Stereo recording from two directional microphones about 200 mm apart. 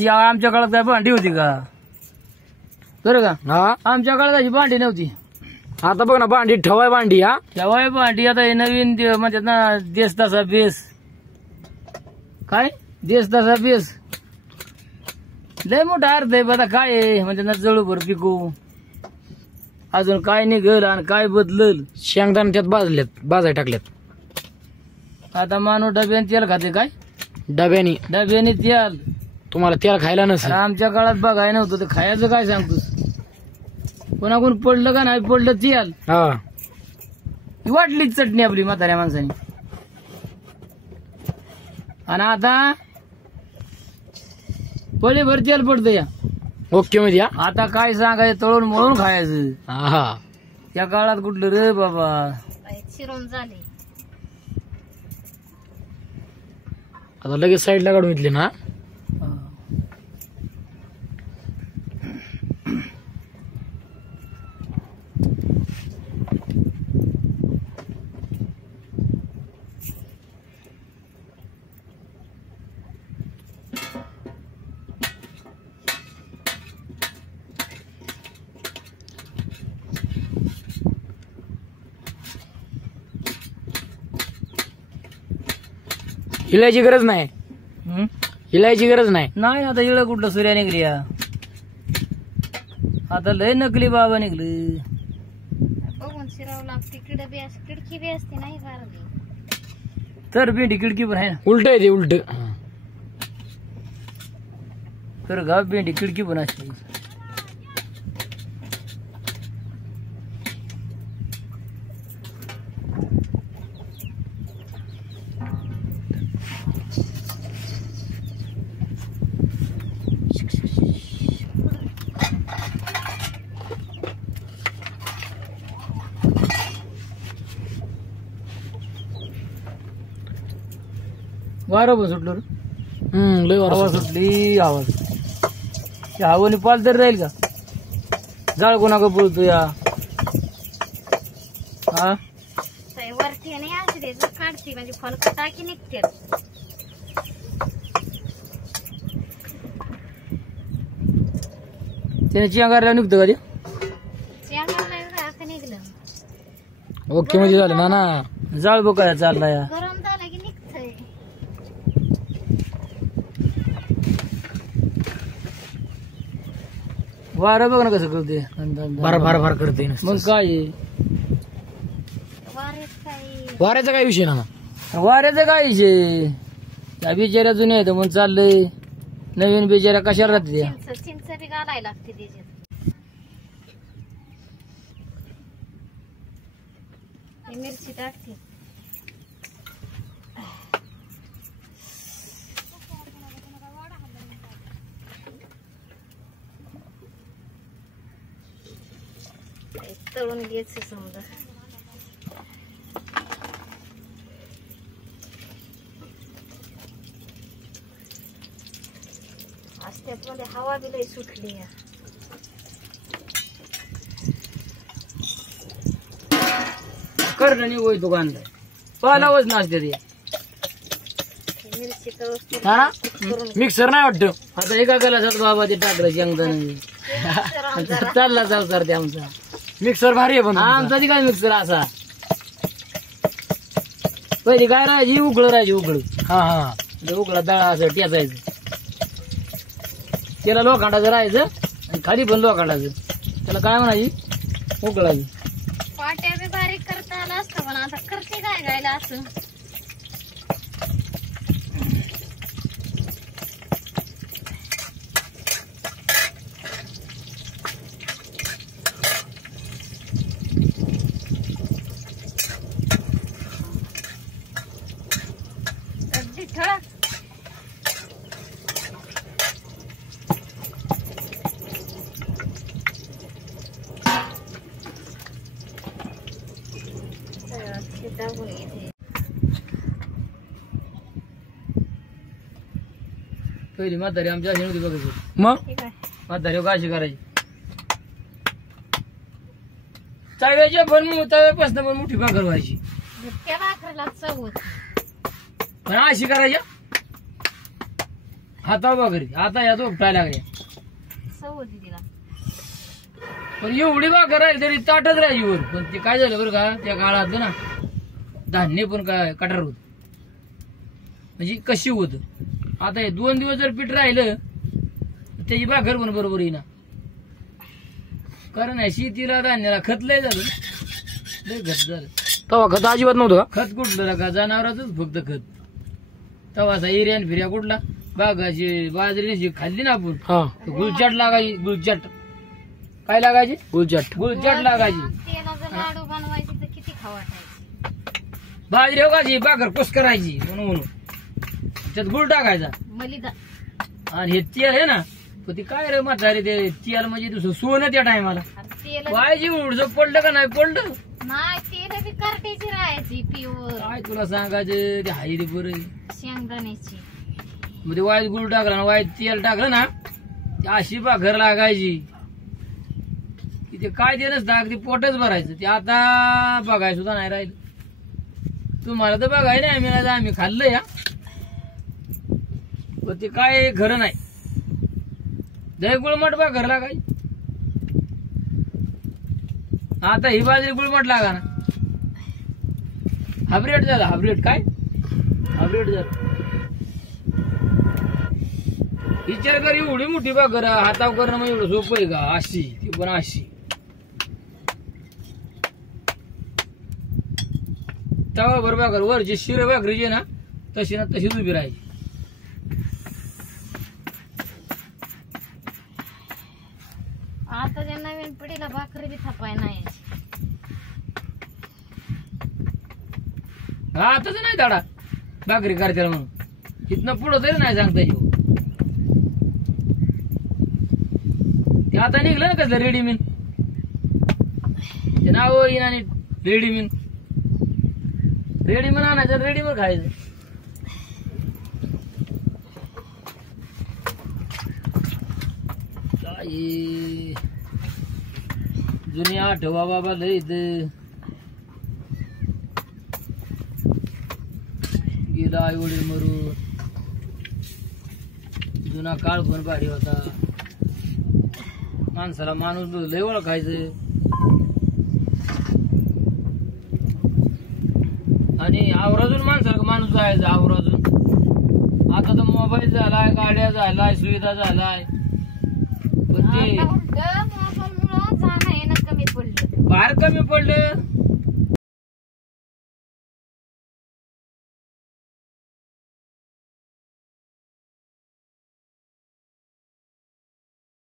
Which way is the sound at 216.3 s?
15° left (ahead or behind).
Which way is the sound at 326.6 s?
50° left (ahead or behind).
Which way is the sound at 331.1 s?
30° left (ahead or behind).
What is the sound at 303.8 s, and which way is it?
Speech, 50° left (ahead or behind).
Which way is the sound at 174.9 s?
15° right (ahead or behind).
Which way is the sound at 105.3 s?
10° right (ahead or behind).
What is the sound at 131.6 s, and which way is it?
A man's voice, 20° right (ahead or behind).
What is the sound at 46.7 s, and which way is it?
Speech, centre (ahead or behind).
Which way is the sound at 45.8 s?
20° right (ahead or behind).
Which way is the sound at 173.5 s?
30° left (ahead or behind).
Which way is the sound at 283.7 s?
50° left (ahead or behind).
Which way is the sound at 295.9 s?
45° left (ahead or behind).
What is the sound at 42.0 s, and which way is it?
Speech, 15° right (ahead or behind).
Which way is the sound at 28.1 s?
20° right (ahead or behind).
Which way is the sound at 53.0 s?
Centre (ahead or behind).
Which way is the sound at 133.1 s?
15° left (ahead or behind).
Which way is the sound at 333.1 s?
15° left (ahead or behind).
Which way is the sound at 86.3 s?
Centre (ahead or behind).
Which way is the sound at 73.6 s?
Centre (ahead or behind).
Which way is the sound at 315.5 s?
50° left (ahead or behind).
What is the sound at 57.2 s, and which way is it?
Speech, 5° left (ahead or behind).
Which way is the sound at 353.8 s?
50° left (ahead or behind).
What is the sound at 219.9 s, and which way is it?
Horse, 5° left (ahead or behind).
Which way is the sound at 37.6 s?
15° right (ahead or behind).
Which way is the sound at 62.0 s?
15° right (ahead or behind).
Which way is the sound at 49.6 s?
Centre (ahead or behind).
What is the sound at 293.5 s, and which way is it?
Speech, 10° right (ahead or behind).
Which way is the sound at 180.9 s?
Centre (ahead or behind).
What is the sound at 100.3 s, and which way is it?
Speech, 10° right (ahead or behind).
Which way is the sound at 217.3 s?
15° right (ahead or behind).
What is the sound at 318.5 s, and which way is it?
Speech, 50° left (ahead or behind).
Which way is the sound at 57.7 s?
10° right (ahead or behind).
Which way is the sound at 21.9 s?
Centre (ahead or behind).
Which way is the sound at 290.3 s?
20° left (ahead or behind).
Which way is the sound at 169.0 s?
10° left (ahead or behind).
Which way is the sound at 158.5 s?
10° right (ahead or behind).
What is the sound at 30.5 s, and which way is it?
Speech, 15° right (ahead or behind).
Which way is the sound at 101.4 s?
30° left (ahead or behind).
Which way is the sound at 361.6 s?
45° left (ahead or behind).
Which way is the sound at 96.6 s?
5° right (ahead or behind).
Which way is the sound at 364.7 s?
45° left (ahead or behind).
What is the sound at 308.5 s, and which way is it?
Speech, 50° left (ahead or behind).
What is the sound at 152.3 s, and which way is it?
Speech, 20° right (ahead or behind).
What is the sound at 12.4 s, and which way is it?
Speech, 15° right (ahead or behind).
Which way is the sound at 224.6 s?
15° right (ahead or behind).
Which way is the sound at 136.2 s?
15° right (ahead or behind).